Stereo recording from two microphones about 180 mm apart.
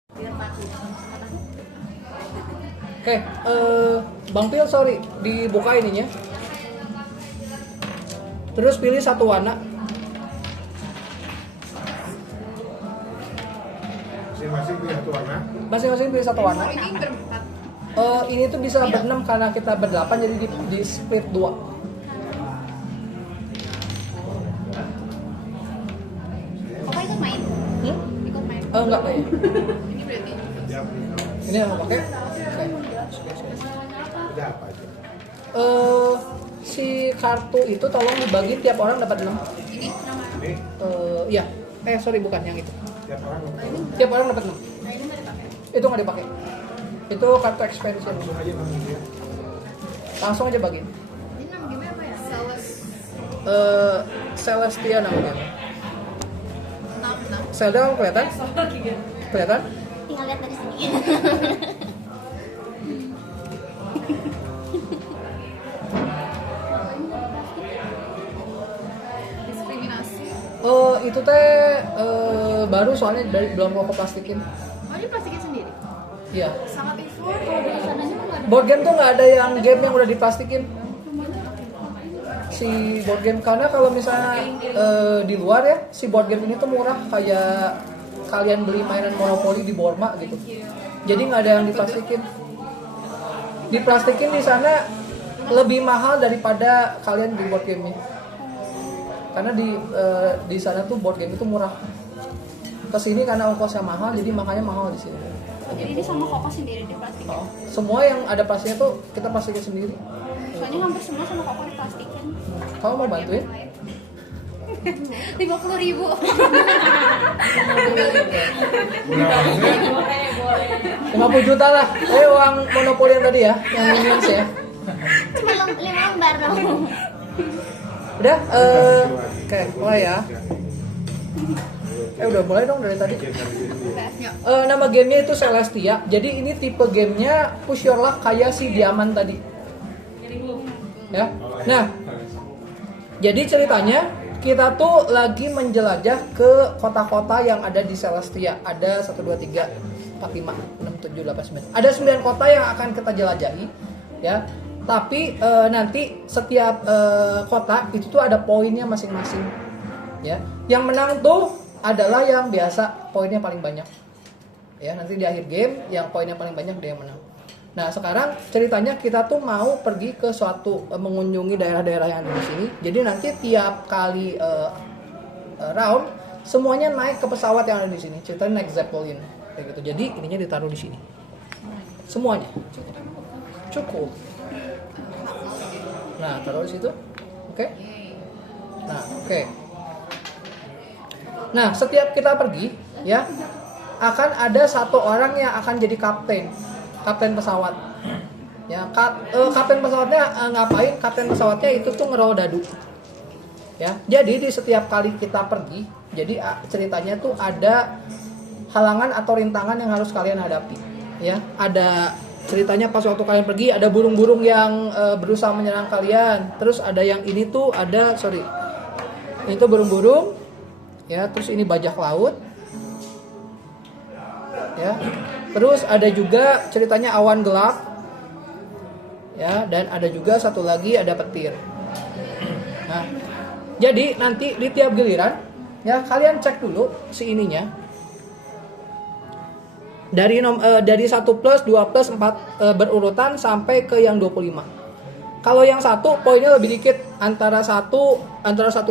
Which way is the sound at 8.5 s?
35° right (ahead or behind).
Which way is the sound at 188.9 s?
25° right (ahead or behind).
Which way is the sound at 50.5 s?
25° right (ahead or behind).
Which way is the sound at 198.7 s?
25° right (ahead or behind).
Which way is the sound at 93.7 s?
25° right (ahead or behind).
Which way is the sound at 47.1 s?
25° right (ahead or behind).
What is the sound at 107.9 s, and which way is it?
Speech, 25° right (ahead or behind).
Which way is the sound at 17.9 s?
25° right (ahead or behind).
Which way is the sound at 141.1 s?
25° right (ahead or behind).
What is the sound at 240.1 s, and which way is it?
A man's voice, 40° right (ahead or behind).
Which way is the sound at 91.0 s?
25° right (ahead or behind).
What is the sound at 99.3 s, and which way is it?
Speech, 20° right (ahead or behind).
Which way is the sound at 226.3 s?
25° right (ahead or behind).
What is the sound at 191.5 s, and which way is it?
A woman's voice, 25° right (ahead or behind).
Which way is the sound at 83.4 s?
25° right (ahead or behind).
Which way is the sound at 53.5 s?
20° right (ahead or behind).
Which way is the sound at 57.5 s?
20° right (ahead or behind).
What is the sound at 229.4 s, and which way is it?
A woman's voice, 30° right (ahead or behind).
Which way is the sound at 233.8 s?
30° right (ahead or behind).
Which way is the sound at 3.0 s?
35° right (ahead or behind).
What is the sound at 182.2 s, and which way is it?
Speech, 25° right (ahead or behind).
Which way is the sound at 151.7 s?
25° right (ahead or behind).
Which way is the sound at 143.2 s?
30° right (ahead or behind).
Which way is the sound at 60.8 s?
25° left (ahead or behind).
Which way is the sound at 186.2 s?
30° right (ahead or behind).